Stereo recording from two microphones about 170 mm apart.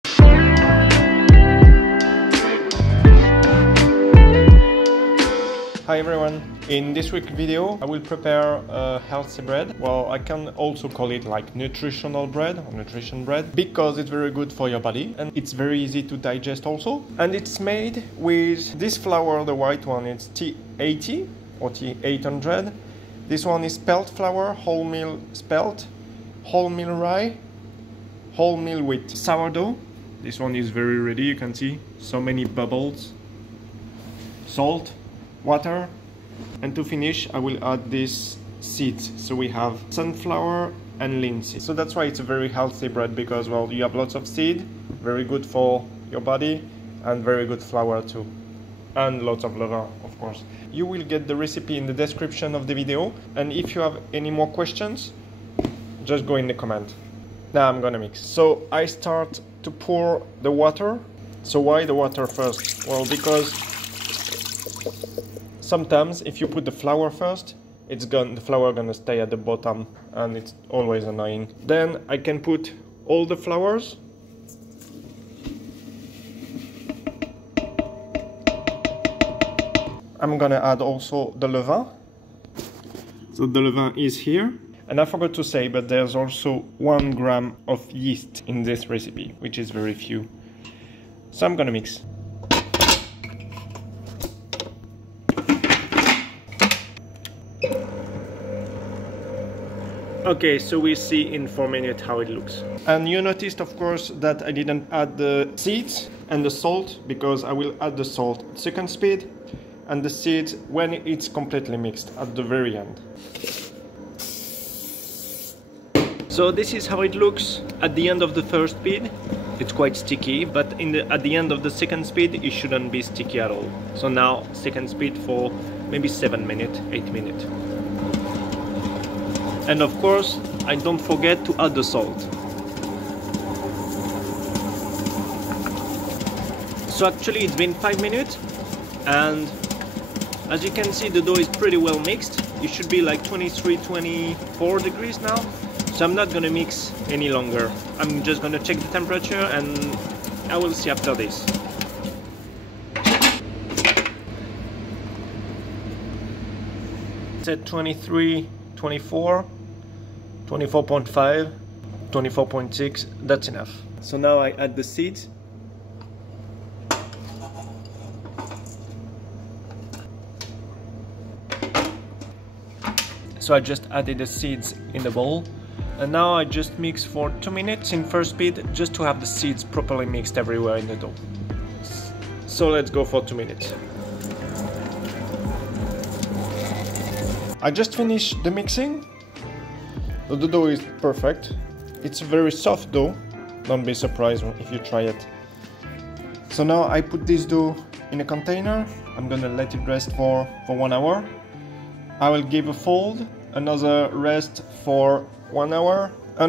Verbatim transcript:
Hi everyone! In this week's video I will prepare a healthy bread. Well, I can also call it like nutritional bread or nutrition bread because it's very good for your body and it's very easy to digest also. And it's made with this flour, the white one, it's T eighty or T eight hundred. This one is spelt flour, wholemeal spelt, wholemeal rye, wholemeal wheat, sourdough. This one is very ready, you can see so many bubbles, salt, water, and to finish I will add these seeds. So we have sunflower and linseed. So that's why it's a very healthy bread, because well, you have lots of seed, very good for your body, and very good flour too, and lots of levain, of course. You will get the recipe in the description of the video, and if you have any more questions, just go in the comment. Now I'm gonna mix. So I start to pour the water. So why the water first? Well, because sometimes if you put the flour first, it's gone, the flour gonna stay at the bottom and it's always annoying. Then I can put all the flours. I'm gonna add also the levain. So the levain is here. And I forgot to say, but there's also one gram of yeast in this recipe, which is very few. So I'm gonna mix. Okay, so we see in four minutes how it looks. And you noticed, of course, that I didn't add the seeds and the salt, because I will add the salt at second speed and the seeds when it's completely mixed at the very end. So this is how it looks at the end of the first speed. It's quite sticky, but in the, at the end of the second speed, it shouldn't be sticky at all. So now, second speed for maybe seven minutes, eight minutes. And of course, I don't forget to add the salt. So actually it's been five minutes, and as you can see, the dough is pretty well mixed. It should be like twenty-three, twenty-four degrees now. So I'm not gonna mix any longer. I'm just gonna check the temperature and I will see after this. It's at twenty-three, twenty-four, twenty-four point five, twenty-four point six, that's enough. So now I add the seeds. So I just added the seeds in the bowl. And now I just mix for two minutes in first speed, just to have the seeds properly mixed everywhere in the dough. So let's go for two minutes. I just finished the mixing. The dough is perfect. It's a very soft dough. Don't be surprised if you try it. So now I put this dough in a container. I'm gonna let it rest for, for one hour. I will give a fold, another rest for one hour,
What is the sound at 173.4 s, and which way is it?
Speech, 10° left (ahead or behind).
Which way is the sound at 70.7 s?
10° left (ahead or behind).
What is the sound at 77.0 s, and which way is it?
Music, 65° left (ahead or behind).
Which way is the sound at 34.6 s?
10° left (ahead or behind).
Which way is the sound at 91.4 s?
5° left (ahead or behind).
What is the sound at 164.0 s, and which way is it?
Speech, 70° left (ahead or behind).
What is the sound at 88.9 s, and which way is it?
A man's voice, 5° left (ahead or behind).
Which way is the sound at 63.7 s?
30° left (ahead or behind).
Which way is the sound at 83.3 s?
5° left (ahead or behind).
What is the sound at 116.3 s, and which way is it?
Speech, centre (ahead or behind).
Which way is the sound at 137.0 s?
5° right (ahead or behind).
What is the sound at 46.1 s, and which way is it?
Speech, 15° left (ahead or behind).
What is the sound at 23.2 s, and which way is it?
Speech, 5° left (ahead or behind).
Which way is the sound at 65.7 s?
10° left (ahead or behind).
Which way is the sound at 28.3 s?
5° left (ahead or behind).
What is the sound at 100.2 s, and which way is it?
Speech, 10° left (ahead or behind).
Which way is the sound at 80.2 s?
5° left (ahead or behind).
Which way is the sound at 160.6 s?
5° left (ahead or behind).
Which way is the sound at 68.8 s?
10° left (ahead or behind).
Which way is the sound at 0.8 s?
Centre (ahead or behind).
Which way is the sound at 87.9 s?
55° left (ahead or behind).